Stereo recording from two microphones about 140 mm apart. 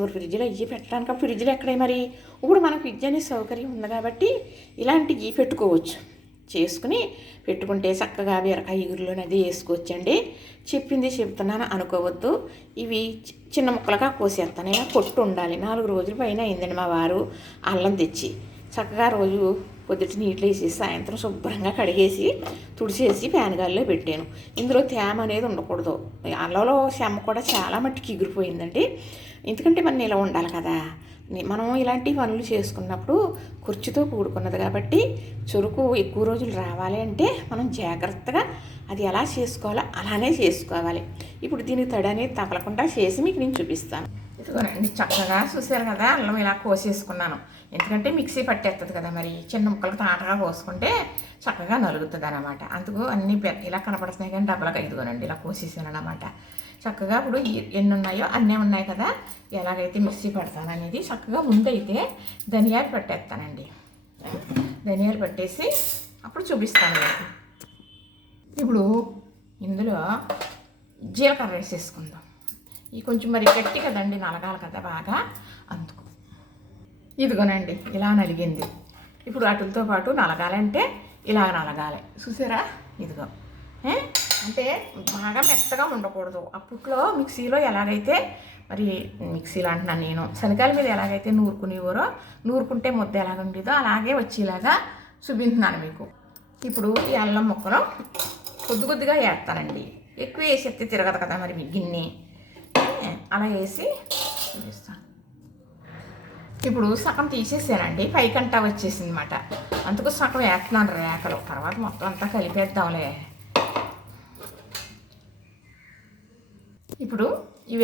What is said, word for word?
ఇప్పుడు ఫ్రిడ్జ్లో ఇవి పెట్టడానికి ఫ్రిడ్జ్లో ఎక్కడే మరి ఇప్పుడు మనకు ఫ్రిడ్జ్ అనే సౌకర్యం ఉంది కాబట్టి ఇలాంటివి పెట్టుకోవచ్చు. చేసుకుని పెట్టుకుంటే చక్కగా బీరకాయ ఇగురులోని అది వేసుకోవచ్చండి. చెప్పింది చెప్తున్నాను అనుకోవద్దు. ఇవి చిన్న ముక్కలుగా కోసేస్తాను. ఇలా పొట్టు ఉండాలి. నాలుగు రోజుల పైన అయిందండి మా వారు అల్లం తెచ్చి చక్కగా రోజు పొద్దుటి నీటిలో వేసి సాయంత్రం శుభ్రంగా కడిగేసి తుడిచేసి ప్యాన్గాల్లో పెట్టాను. ఇందులో తేమ అనేది ఉండకూడదు. అల్లంలో చెమ్మ కూడా చాలా మట్టుకు ఎగిరిపోయిందండి. ఎందుకంటే మనం ఇలా ఉండాలి కదా. మనం ఇలాంటి పనులు చేసుకున్నప్పుడు ఖర్చుతో కూడుకున్నది కాబట్టి చురుకు ఎక్కువ రోజులు రావాలి అంటే మనం జాగ్రత్తగా అది ఎలా చేసుకోవాలో అలానే చేసుకోవాలి. ఇప్పుడు దీనికి తడి అనేది తగలకుండా చేసి మీకు నేను చూపిస్తాను. ఇదిగోనండి చక్కగా చూసారు కదా అల్లం ఇలా కోసేసుకున్నాను. ఎందుకంటే మిక్సీ పట్టేస్తుంది కదా, మరి చిన్న ముక్కలు తాటగా కోసుకుంటే చక్కగా నలుగుతుంది అనమాట. అందుకు అన్నీ ఇలా కనపడుతున్నాయి కానీ డబ్బులకు ఇదిగోనండి ఇలా కోసేసాను అనమాట. చక్కగా ఇప్పుడు ఎన్ని ఉన్నాయో అన్నీ ఉన్నాయి కదా, ఎలాగైతే మిక్సీ పడతాను అనేది చక్కగా ముందైతే ధనియాలు పట్టేస్తానండి. ధనియాలు పట్టేసి అప్పుడు చూపిస్తాను మీకు. ఇప్పుడు ఇందులో జీలకర్ర వేసేసుకుందాం. ఇది కొంచెం మరి గట్టి కదండి, నలగాలి కదా బాగా, అందుకు ఇదిగోనండి ఇలా నలిగింది. ఇప్పుడు వాటితో పాటు నలగాలంటే ఇలా నలగాలి. చూసారా ఇదిగో. అంటే బాగా మెత్తగా ఉండకూడదు. అప్పట్లో మిక్సీలో ఎలాగైతే మరి మిక్సీలో అంటున్నాను నేను, శనగల మీద ఎలాగైతే నూరుకునేవారో నూరుకుంటే ముద్ద ఎలాగ ఉండేదో అలాగే వచ్చేలాగా చూపించున్నాను మీకు. ఇప్పుడు ఈ అల్లం ముక్కను కొద్ది కొద్దిగా వేస్తానండి. ఎక్కువ వేసేస్తే తిరగదు కదా మరి గిన్నె, అలా వేసి చూపిస్తాను. ఇప్పుడు సగం తీసేసానండి, పైకంటా వచ్చేసింది అనమాట. అందుకు సగం వేస్తున్నాను రేకలు, తర్వాత మొత్తం అంతా కలిపేద్దాంలే. ఇప్పుడు ఇవి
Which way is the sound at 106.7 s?
35° right (ahead or behind).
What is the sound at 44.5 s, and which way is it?
A woman's voice, 25° right (ahead or behind).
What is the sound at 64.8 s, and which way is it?
A woman's voice, 30° right (ahead or behind).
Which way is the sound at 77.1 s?
15° right (ahead or behind).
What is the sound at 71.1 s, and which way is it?
A woman's voice, 30° right (ahead or behind).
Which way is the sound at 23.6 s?
Centre (ahead or behind).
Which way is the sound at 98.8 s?
25° right (ahead or behind).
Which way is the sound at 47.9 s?
15° right (ahead or behind).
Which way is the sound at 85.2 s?
25° right (ahead or behind).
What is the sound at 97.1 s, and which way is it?
A woman's voice, 20° right (ahead or behind).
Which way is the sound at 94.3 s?
20° right (ahead or behind).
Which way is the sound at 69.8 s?
40° right (ahead or behind).